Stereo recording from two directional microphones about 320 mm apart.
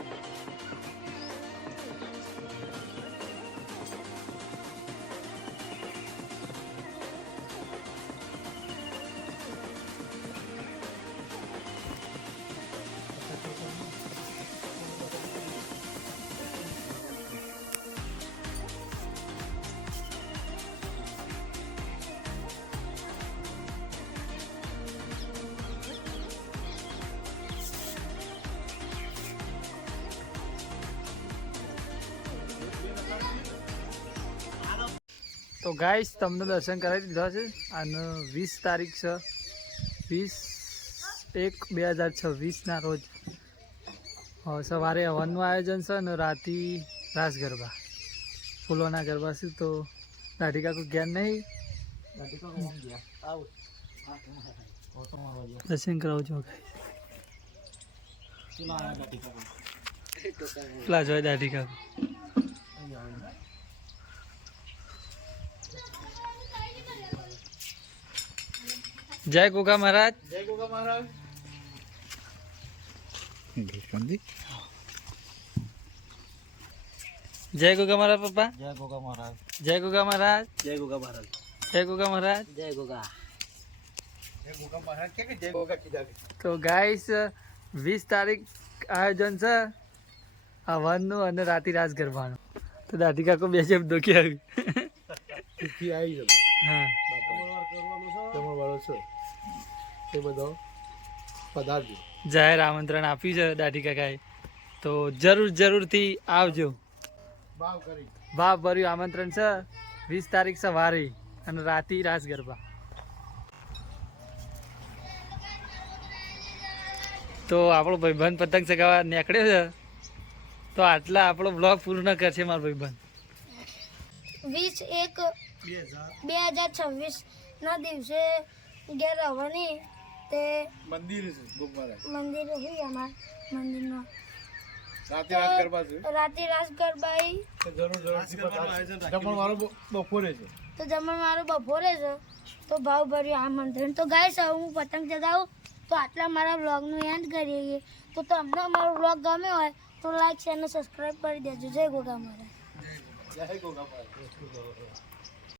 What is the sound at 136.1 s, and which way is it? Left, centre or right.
Speech, centre.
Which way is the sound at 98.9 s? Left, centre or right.
Centre.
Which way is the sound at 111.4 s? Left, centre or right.
Centre.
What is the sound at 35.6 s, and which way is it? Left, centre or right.
Speech, centre.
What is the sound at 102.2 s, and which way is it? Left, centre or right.
A man's voice, centre.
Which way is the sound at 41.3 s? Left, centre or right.
Centre.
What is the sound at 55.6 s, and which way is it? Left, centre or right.
A man's voice, centre.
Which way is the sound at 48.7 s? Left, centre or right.
Centre.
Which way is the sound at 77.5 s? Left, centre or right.
Centre.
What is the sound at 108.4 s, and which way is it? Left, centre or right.
A man's voice, centre.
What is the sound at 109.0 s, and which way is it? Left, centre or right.
A man's voice, centre.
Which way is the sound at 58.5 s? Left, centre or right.
Right.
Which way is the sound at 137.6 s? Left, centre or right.
Right.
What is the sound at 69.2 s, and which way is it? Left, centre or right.
Speech, centre.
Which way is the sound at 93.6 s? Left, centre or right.
Centre.